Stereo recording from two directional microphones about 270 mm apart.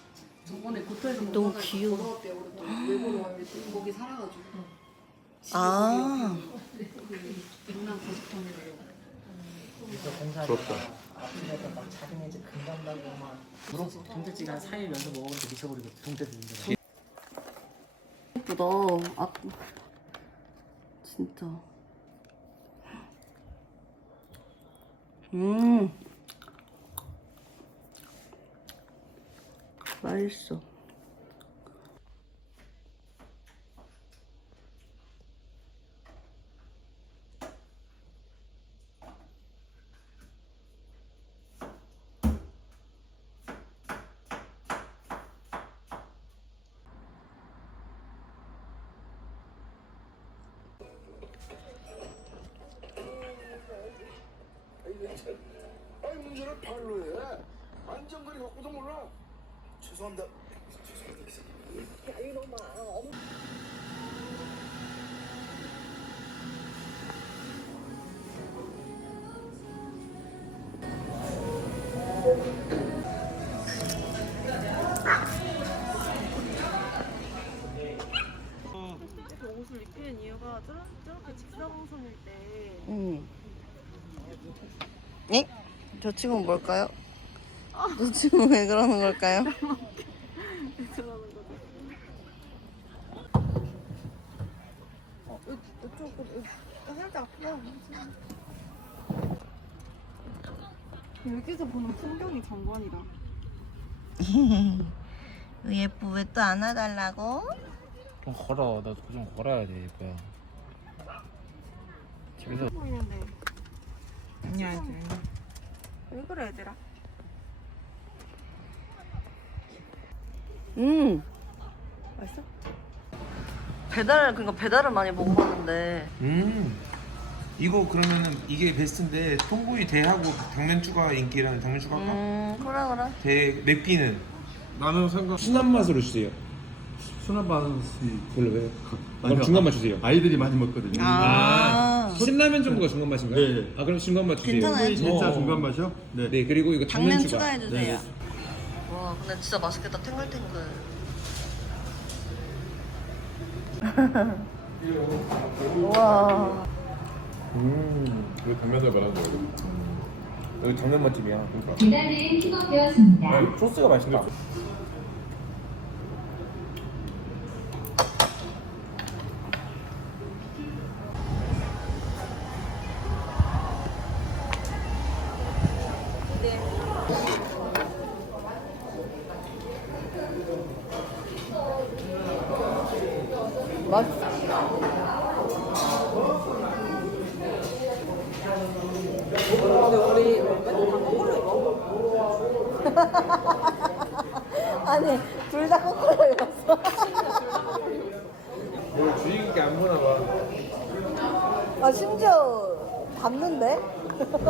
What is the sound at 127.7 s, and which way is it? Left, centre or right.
Speech, right.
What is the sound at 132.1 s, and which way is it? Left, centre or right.
Speech, centre.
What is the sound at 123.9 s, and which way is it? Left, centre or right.
Speech, centre.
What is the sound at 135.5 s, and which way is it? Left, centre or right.
Speech, centre.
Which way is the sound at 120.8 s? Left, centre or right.
Centre.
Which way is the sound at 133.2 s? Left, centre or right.
Right.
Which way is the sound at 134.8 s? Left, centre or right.
Centre.